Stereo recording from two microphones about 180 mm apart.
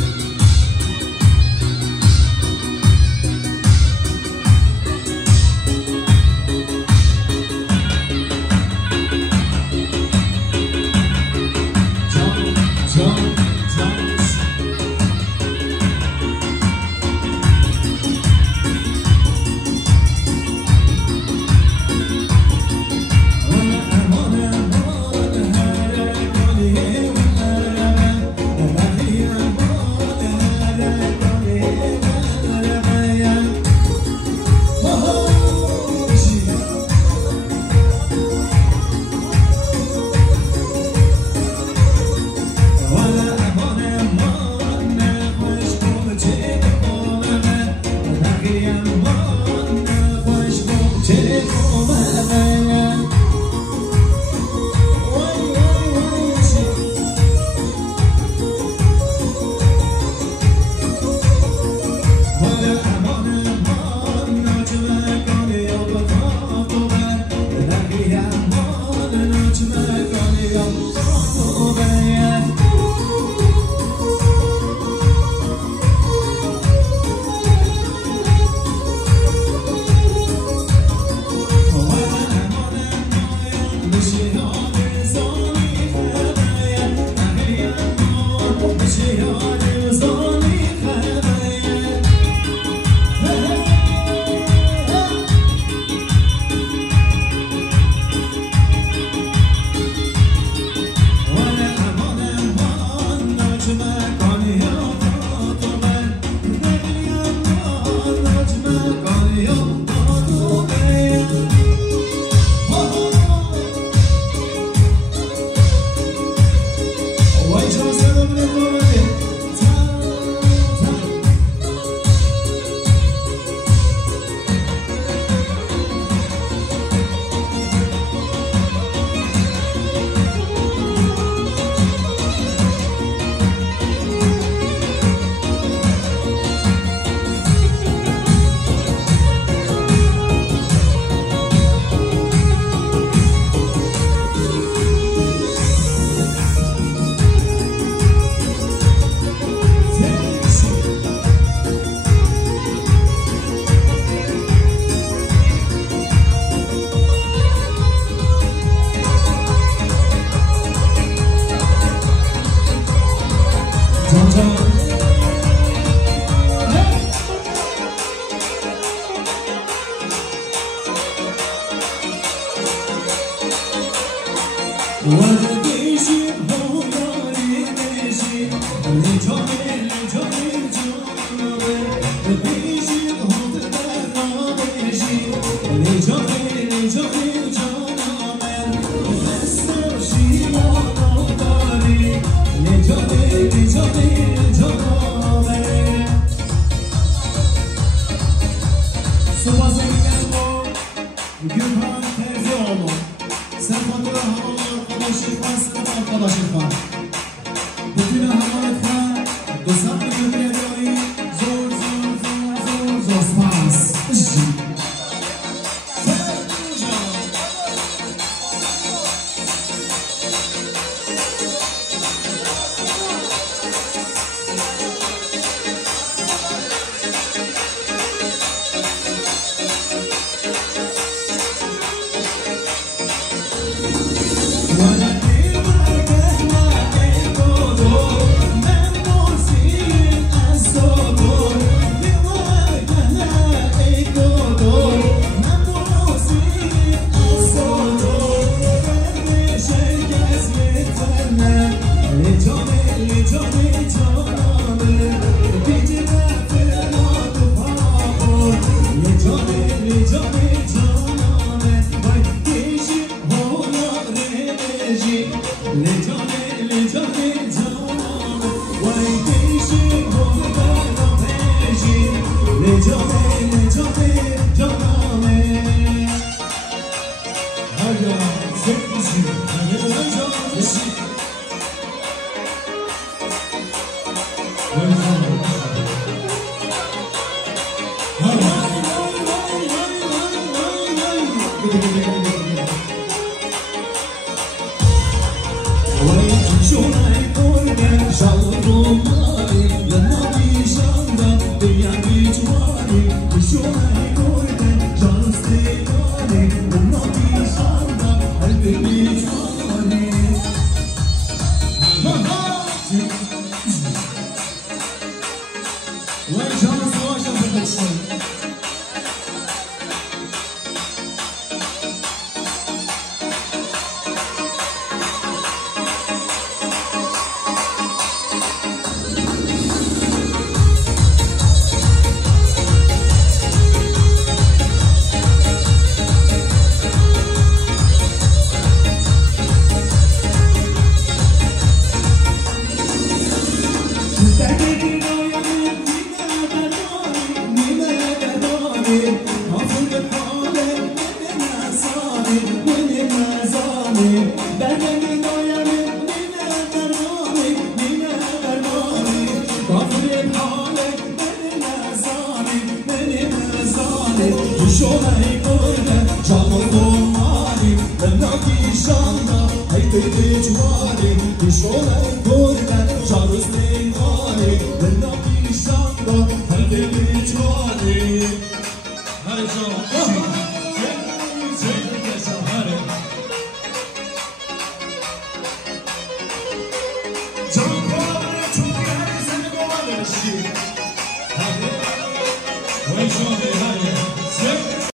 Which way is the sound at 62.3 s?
40° right (ahead or behind).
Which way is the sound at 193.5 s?
35° right (ahead or behind).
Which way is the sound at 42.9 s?
40° right (ahead or behind).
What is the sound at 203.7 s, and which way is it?
Music, 35° right (ahead or behind).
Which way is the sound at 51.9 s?
35° right (ahead or behind).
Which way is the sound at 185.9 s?
40° right (ahead or behind).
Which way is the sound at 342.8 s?
40° right (ahead or behind).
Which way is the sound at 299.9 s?
35° right (ahead or behind).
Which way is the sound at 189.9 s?
40° right (ahead or behind).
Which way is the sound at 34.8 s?
35° right (ahead or behind).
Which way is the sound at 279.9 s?
40° right (ahead or behind).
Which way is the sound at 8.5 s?
5° right (ahead or behind).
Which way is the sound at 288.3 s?
35° right (ahead or behind).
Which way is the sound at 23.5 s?
25° right (ahead or behind).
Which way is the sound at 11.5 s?
10° right (ahead or behind).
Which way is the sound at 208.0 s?
35° right (ahead or behind).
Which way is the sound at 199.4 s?
30° right (ahead or behind).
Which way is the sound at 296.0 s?
40° right (ahead or behind).